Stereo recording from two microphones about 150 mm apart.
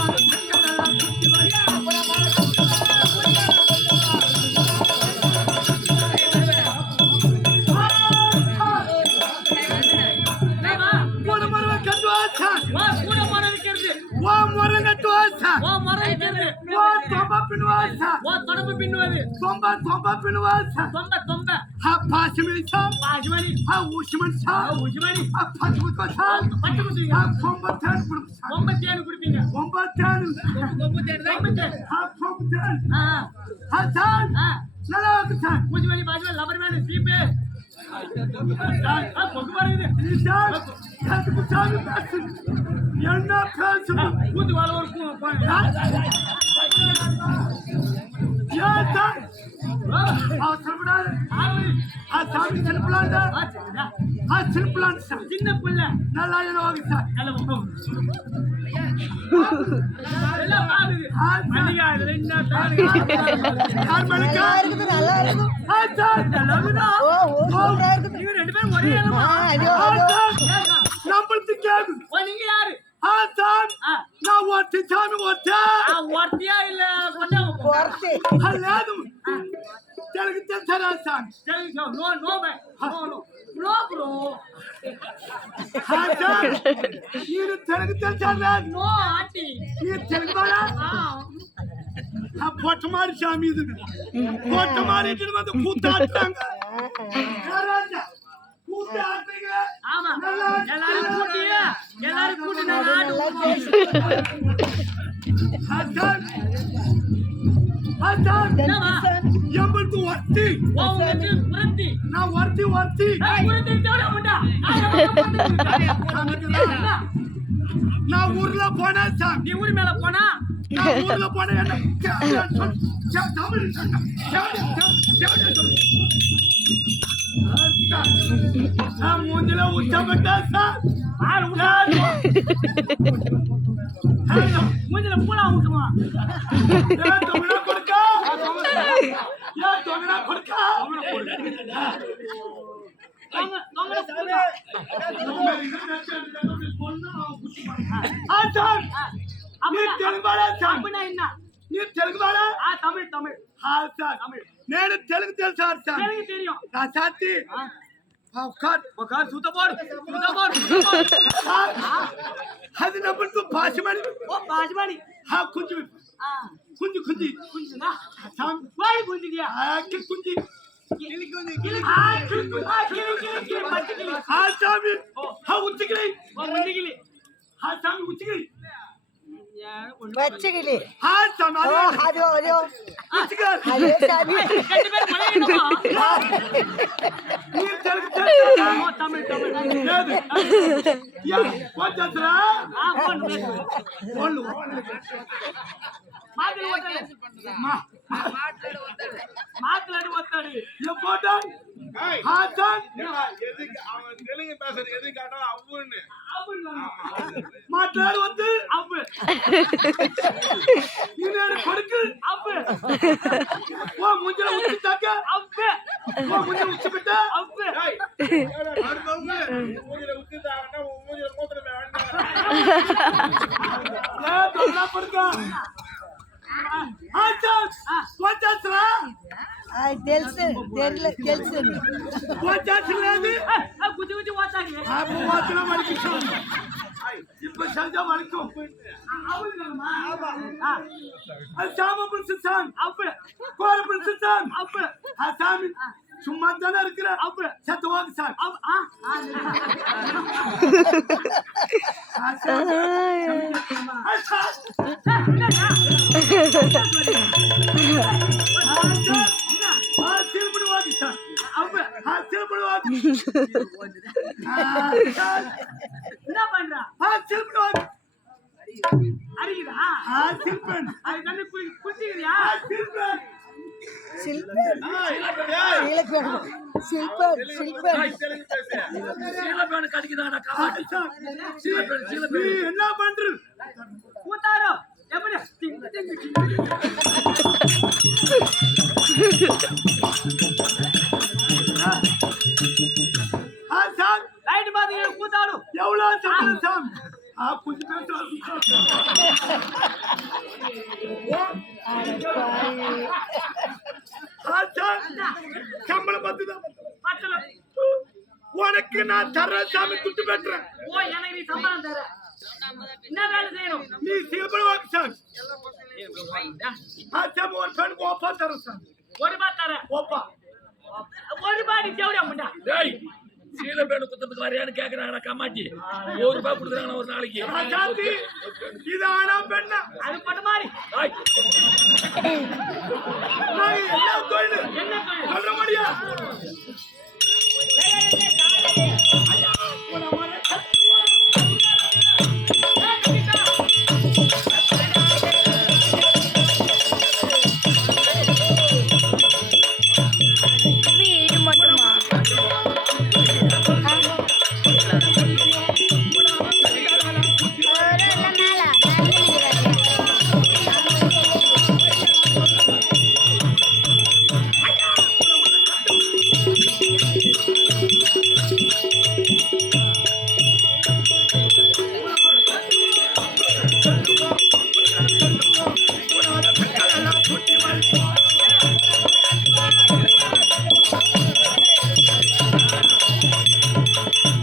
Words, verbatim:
పొట్టమారి స్వామి పొట్టమారి కూతాడుతాంగ ஆமா எல்லாரும் கூட்டிய எல்லாரும் கூட்டி நான் ஆடு ஹாஜான் ஹாஜான் எம்பது வர்த்தி ஓங்கட்டு புரத்தி நான் வர்த்தி வர்த்தி புரத்தி தோட முண்டா நான் ஊர்ல போனா சார் நீ ஊர் மேல போனா நான் ஊர்ல போனா என்ன தமிழ் நான் மூஞ்சில உச்சப்பட்டா சார் ஆறு மூஞ்சில பூலா ஊட்டுமா ஏன் தொங்கடா கொடுக்க ஏன் தொங்கடா கொடுக்க நீ தெலுங்கு வாடா தமிழ் தமிழ் தமிழ் నేను తెలుగు తెలుసు సార్ తెలుగు తెలియం నా సాతి ఒక్కర్ ఒక్కర్ సూతపోడు సూతపోడు అది నప్పుడు భాషమణి ఓ భాషమణి హా కుంజి కుంజి కుంజి కుంజి నా సామ్ వాయి కుంజి దియా ఆ కి కుంజి కిలి కుంజి కిలి ఆ కిలి కిలి కిలి కిలి పట్టి కిలి ఆ సామి హా ఉచ్చిగిలి ఓ ముందిగిలి హా సామి ఉచ్చిగిలి बच्चेगिली हां समाज हाजो हाजो उचगल अरे सामी कट्टी पे मले इनो ये चल चल ओ तमिल तमिल या what does ra ah one one మాట్లాడు వస్తాడు మాట్లాడు వస్తాడు ఎదుగు அவன் தெலுங்கு பேசுறது எது கேட்டா அவ்வுன்னு மாట్లాடு வந்து அவ்வு நீனே கொடுக்கு அவ்வு ஓ முஞ்சல உச்சி தாக்க அவ்வு ஓ முஞ்சல உச்சி பிட்ட அவ்வு டேய் அடுத்தவங்க முஞ்சல உச்சி தாக்கனா முஞ்சல மோதிர வேண்டாம் லே தொல்லா படுங்க ஆச்சாஸ் வாச்சாஸ்ரா ఐ తెలుసు తెర్ల తెలుసు వాచలేదు ఆ గుడి గుడి వాచాలి ఆ వాచన మనకి షాన్ ఇప్పుడు సంజా మనకు అవునమ్మా ఆ అసామ ప్రసాద్ అప్ప కోర ప్రసాద్ అప్ప అసామి சும்மா தான இருக்குற அப்ப சத்தவாங்க சார் ஆ என்ன பண்றா ஆ சில்படுவாங்க அரியுதா ஆ சில்பன் அது தண்ணி குடிச்சியா ஆ சில்பன் சில்பன் சில்பன் சில்பன் சில்பன் சில்பன் கடிக்குதாடா காவாடி சில்பன் சில்பன் நீ என்ன பண்ற கூத்தாரோ எப்படி டிங் டிங் டிங் ஆ சார் ரைட் பாத்தீங்க கூத்தாரோ எவ்வளவு சம்பளம் சாம் ஆ குஞ்சு பேசுறா சம்பளம் பத்துதான் உனக்கு நான் தர சாமி துட்டு பெற்றேன் ஓ எனக்கு நீ சம்பளம் தர என்ன வேலை செய்யணும் நீ சம்பளம் வாங்க சார் ஆச்சா ஒரு பெண் ஓப்பா தர சார் ஒரு பா தர ஓப்பா ஒரு பா நீ தேவடியா முண்டா டேய் சீல பெண் குத்துறதுக்கு வரையான்னு கேக்குறாங்கடா கமாட்டி ஒரு ரூபாய் கொடுக்குறாங்க ஒரு நாளைக்கு சாந்தி இது ஆனா பெண்ணா அது பட்ட மாதிரி டேய் நான் என்ன தொழில் என்ன தொழில் சொல்ற மாதிரியா ஐயா போற மாதிரி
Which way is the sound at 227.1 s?
20° right (ahead or behind).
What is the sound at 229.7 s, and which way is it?
Speech, 35° left (ahead or behind).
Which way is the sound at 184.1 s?
30° left (ahead or behind).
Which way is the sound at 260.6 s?
15° left (ahead or behind).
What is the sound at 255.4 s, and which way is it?
Music, 10° right (ahead or behind).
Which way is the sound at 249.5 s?
90° right.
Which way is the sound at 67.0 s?
30° left (ahead or behind).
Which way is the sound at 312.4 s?
90° left.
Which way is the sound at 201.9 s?
15° left (ahead or behind).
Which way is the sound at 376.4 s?
Centre (ahead or behind).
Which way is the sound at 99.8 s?
10° right (ahead or behind).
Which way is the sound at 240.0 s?
15° left (ahead or behind).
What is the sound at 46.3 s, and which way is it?
Music, 10° left (ahead or behind).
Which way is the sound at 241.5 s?
10° right (ahead or behind).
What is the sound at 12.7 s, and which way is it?
Music, 10° right (ahead or behind).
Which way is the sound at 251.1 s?
35° left (ahead or behind).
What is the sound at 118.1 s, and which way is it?
Speech, centre (ahead or behind).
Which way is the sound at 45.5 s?
5° right (ahead or behind).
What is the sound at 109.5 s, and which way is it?
Music, 5° right (ahead or behind).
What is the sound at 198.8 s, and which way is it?
Speech, 90° right.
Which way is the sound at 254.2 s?
20° right (ahead or behind).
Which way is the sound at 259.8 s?
10° left (ahead or behind).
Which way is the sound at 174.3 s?
15° right (ahead or behind).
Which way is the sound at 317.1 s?
15° right (ahead or behind).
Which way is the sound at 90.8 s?
10° right (ahead or behind).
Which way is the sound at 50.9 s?
10° right (ahead or behind).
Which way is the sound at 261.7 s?
10° right (ahead or behind).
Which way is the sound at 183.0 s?
10° right (ahead or behind).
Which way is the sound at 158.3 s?
10° right (ahead or behind).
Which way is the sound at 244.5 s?
Centre (ahead or behind).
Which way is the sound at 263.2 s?
Centre (ahead or behind).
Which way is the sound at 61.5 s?
10° right (ahead or behind).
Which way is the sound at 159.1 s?
Centre (ahead or behind).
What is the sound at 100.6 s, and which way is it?
Singing, 15° right (ahead or behind).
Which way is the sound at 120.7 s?
Centre (ahead or behind).